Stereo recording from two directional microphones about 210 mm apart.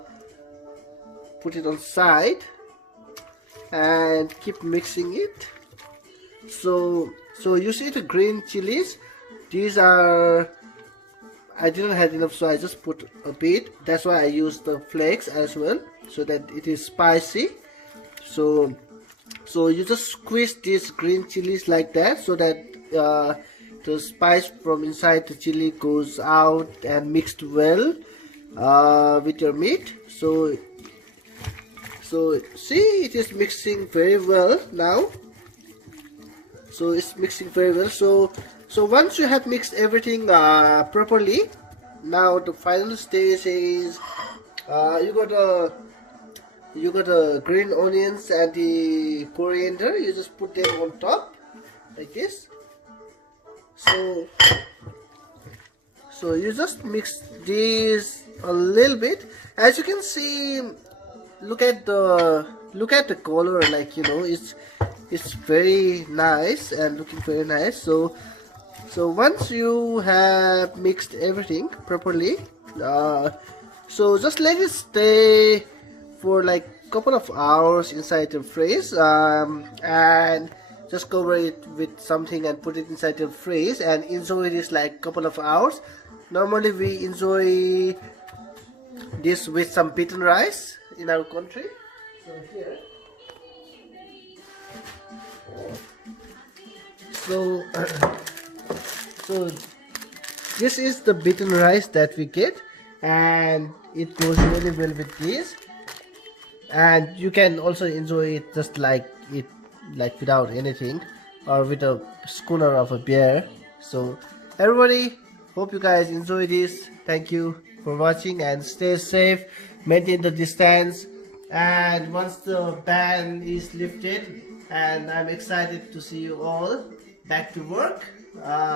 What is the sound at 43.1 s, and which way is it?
Speech, 30° left (ahead or behind).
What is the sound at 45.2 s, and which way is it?
Speech, 40° left (ahead or behind).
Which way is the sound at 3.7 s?
25° left (ahead or behind).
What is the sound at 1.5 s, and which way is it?
Speech, 45° left (ahead or behind).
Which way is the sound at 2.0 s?
30° left (ahead or behind).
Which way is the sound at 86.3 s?
15° left (ahead or behind).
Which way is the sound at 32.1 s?
25° left (ahead or behind).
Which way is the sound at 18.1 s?
30° left (ahead or behind).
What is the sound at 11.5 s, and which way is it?
Speech, 35° left (ahead or behind).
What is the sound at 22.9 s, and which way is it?
Speech, 25° left (ahead or behind).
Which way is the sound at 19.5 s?
35° left (ahead or behind).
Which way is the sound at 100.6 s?
30° left (ahead or behind).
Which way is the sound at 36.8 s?
35° left (ahead or behind).